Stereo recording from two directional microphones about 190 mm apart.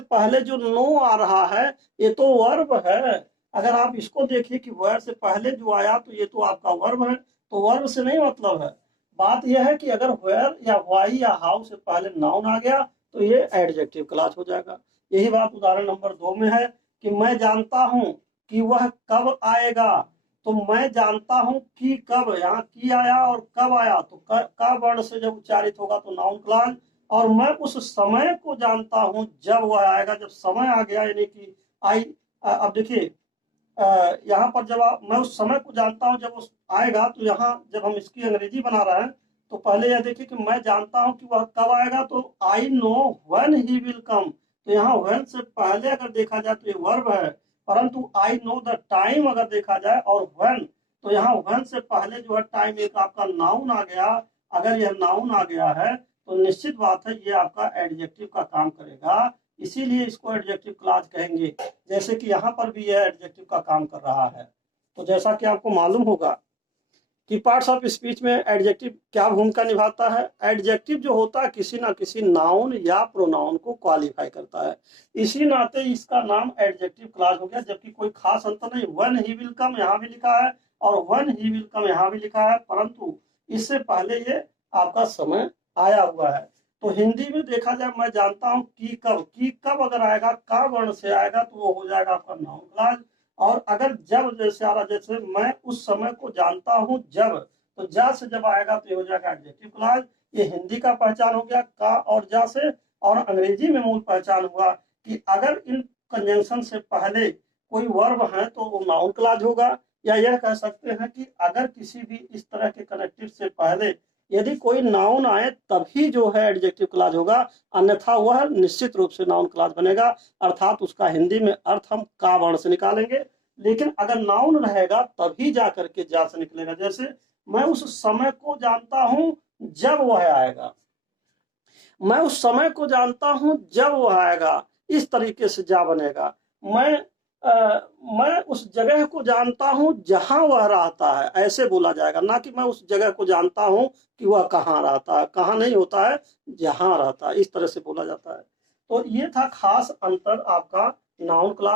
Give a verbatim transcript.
पहले जो नो आ रहा है ये तो वर्ब है। अगर आप इसको देखिए कि वेयर से पहले जो आया तो ये तो आपका वर्ब है, तो वर्ब से नहीं मतलब है। बात यह है कि अगर वेयर या व्हाई या हाउ से पहले नाउन आ गया तो ये एडजेक्टिव क्लास हो जाएगा। यही बात उदाहरण नंबर दो में है कि मैं जानता हूँ कि वह कब आएगा, तो मैं जानता हूँ कि कब, यहाँ की आया और कब आया, तो क वर्ण से जब उच्चारित होगा तो नाउन क्लास। और मैं उस समय को जानता हूँ जब वह आएगा, जब समय आ गया यानी कि आई। अब देखिए यहाँ पर जब आप मैं उस समय को जानता हूँ जब वो आएगा, तो यहाँ जब हम इसकी अंग्रेजी बना रहे हैं तो पहले यह देखिए कि मैं जानता हूँ कि वह कब आएगा, तो I know when he will come. तो यहाँ व्हेन से पहले अगर देखा जाए तो ये वर्ब है, परंतु आई नो द टाइम अगर देखा जाए और व्हेन, तो यहाँ व्हेन से पहले जो है टाइम एक आपका नाउन आ गया। अगर यह नाउन आ गया है तो निश्चित बात है ये आपका एडजेक्टिव का काम करेगा, इसीलिए इसको एडजेक्टिव क्लॉज कहेंगे। जैसे कि यहाँ पर भी यह एडजेक्टिव का काम कर रहा है। तो जैसा कि आपको मालूम होगा कि पार्ट्स ऑफ स्पीच में एडजेक्टिव क्या भूमिका निभाता है। एडजेक्टिव जो होता है किसी ना किसी नाउन या प्रोनाउन को क्वालिफाई करता है, इसी नाते इसका नाम एडजेक्टिव क्लॉज हो गया। जबकि कोई खास अंतर नहीं, व्हेन ही विल कम यहाँ भी लिखा है और व्हेन ही विल कम यहाँ भी लिखा है, परंतु इससे पहले ये आपका समय आया हुआ है। तो हिंदी में देखा जाए मैं जानता हूँ कि कब, कि कब अगर आएगा का वर्ण से आएगा तो वो हो जाएगा आपका नाउन क्लॉज। और अगर जब जैसे आ रहा, जैसे मैं उस समय को जानता हूँ जब, तो जा से जब आएगा तो ये हो जाएगा एडजेक्टिव क्लॉज। ये हिंदी का पहचान हो गया का और जा से। और अंग्रेजी में मूल पहचान हुआ कि अगर इन कंजंक्शन से पहले कोई वर्ब है तो वो नाउन क्लॉज होगा। या यह कह सकते हैं कि अगर किसी भी इस तरह के कनेक्टिव से पहले यदि कोई नाउन आए तभी जो है एडजेक्टिव क्लॉज होगा, अन्यथा वह निश्चित रूप से नाउन क्लॉज बनेगा। अर्थात उसका हिंदी में अर्थ हम का वर्ण से निकालेंगे, लेकिन अगर नाउन रहेगा तभी जा करके जा से निकलेगा। जैसे मैं उस समय को जानता हूं जब वह आएगा, मैं उस समय को जानता हूं जब वह आएगा, इस तरीके से जा बनेगा। मैं आ, मैं उस जगह को जानता हूं जहां वह रहता है, ऐसे बोला जाएगा। ना कि मैं उस जगह को जानता हूं कि वह कहाँ रहता है, कहाँ नहीं होता है, जहां रहता है, इस तरह से बोला जाता है। तो ये था खास अंतर आपका नाउन क्लॉज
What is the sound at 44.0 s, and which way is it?
A man's voice, 30° right (ahead or behind).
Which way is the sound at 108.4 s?
25° right (ahead or behind).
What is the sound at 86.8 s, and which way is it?
Speech, 25° right (ahead or behind).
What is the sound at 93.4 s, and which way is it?
Speech, 20° right (ahead or behind).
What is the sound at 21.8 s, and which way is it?
Speech, 30° right (ahead or behind).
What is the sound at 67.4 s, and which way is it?
Speech, 25° right (ahead or behind).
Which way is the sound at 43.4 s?
25° right (ahead or behind).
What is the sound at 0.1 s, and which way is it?
A man's voice, 20° right (ahead or behind).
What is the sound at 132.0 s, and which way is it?
Speech, 20° right (ahead or behind).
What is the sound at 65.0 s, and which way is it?
Speech, 25° right (ahead or behind).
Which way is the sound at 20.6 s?
20° right (ahead or behind).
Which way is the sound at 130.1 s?
25° right (ahead or behind).